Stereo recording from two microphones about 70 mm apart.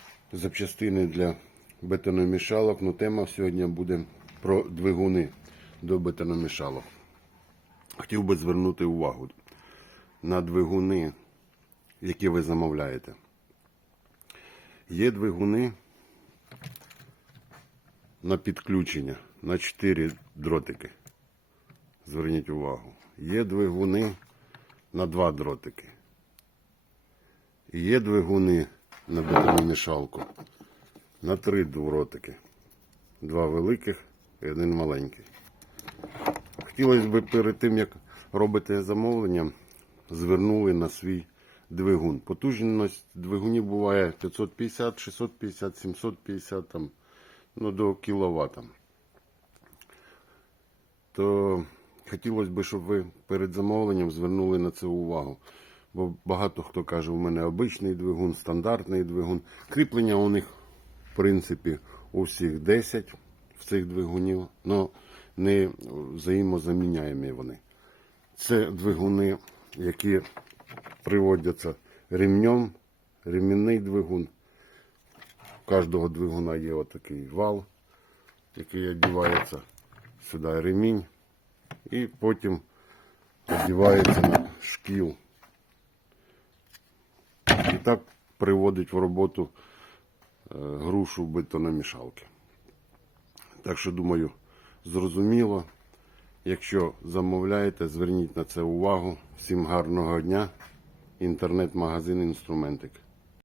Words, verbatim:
запчастини для бетономішалок. Ну, тема сьогодні буде про двигуни до бетономішалок. Хотів би звернути увагу на двигуни, які ви замовляєте. Є двигуни на підключення, на чотири дротики. Зверніть увагу. Є двигуни на два дротики. Є двигуни на бетономішалку на три дротики. Два великих і один маленький. Хотілося б перед тим, як робите замовлення, звернули на свій двигун. Потужність двигунів буває п'ятсот п'ятдесят, шістсот п'ятдесят, сімсот п'ятдесят, там, ну, до кіловата. То хотілося б, щоб ви перед замовленням звернули на це увагу. Бо багато хто каже, у мене обичний двигун, стандартний двигун. Кріплення у них, в принципі, у всіх десять в цих двигунів, але не взаємозаміняємі вони. Це двигуни, які приводяться ремнем, ремінний двигун. У кожного двигуна є отакий вал, який одягається сюди ремінь, і потім одягається на шкіл. І так приводить в роботу грушу бетономішалки. Так що, думаю, зрозуміло. Якщо замовляєте, зверніть на це увагу. Всім гарного дня. Інтернет-магазин «Інструментик».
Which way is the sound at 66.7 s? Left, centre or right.
Right.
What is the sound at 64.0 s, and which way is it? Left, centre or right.
Speech, right.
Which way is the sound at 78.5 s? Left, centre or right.
Right.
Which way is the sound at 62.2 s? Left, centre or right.
Right.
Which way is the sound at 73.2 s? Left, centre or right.
Right.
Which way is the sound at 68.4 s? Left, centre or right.
Right.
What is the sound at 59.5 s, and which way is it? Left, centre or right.
Speech, right.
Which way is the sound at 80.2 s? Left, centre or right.
Right.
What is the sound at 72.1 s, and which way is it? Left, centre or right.
Speech, right.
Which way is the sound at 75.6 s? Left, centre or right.
Right.